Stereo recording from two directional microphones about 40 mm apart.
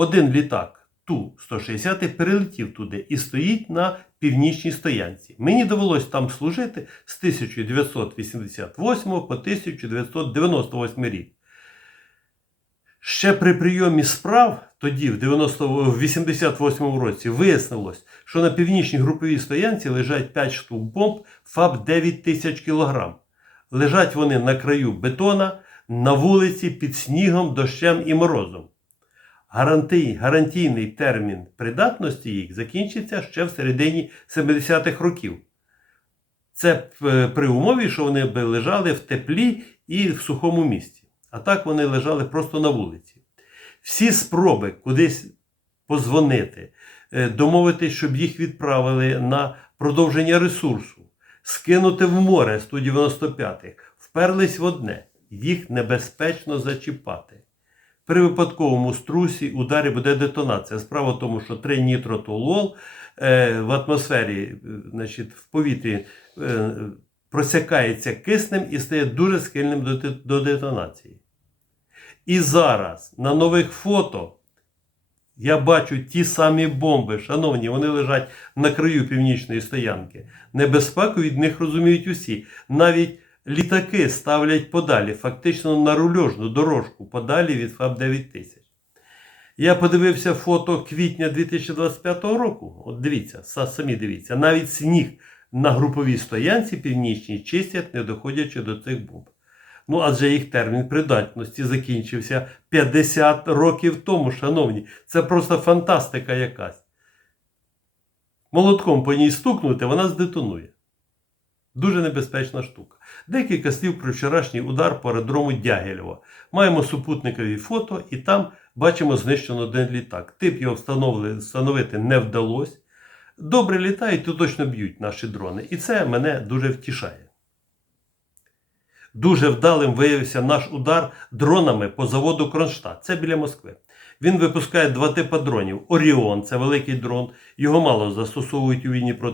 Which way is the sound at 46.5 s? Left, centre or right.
Left.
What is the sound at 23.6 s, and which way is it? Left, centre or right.
A man's voice, left.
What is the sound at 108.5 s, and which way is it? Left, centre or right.
Speech, left.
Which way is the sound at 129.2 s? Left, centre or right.
Centre.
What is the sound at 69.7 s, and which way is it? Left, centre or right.
Speech, left.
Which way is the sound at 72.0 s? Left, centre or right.
Left.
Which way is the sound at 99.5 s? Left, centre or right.
Centre.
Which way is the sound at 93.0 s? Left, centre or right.
Left.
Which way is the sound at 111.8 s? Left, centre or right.
Left.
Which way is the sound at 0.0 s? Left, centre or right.
Left.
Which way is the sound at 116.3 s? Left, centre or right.
Centre.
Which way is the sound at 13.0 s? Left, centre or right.
Left.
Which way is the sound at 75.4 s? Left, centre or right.
Left.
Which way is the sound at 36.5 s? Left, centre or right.
Left.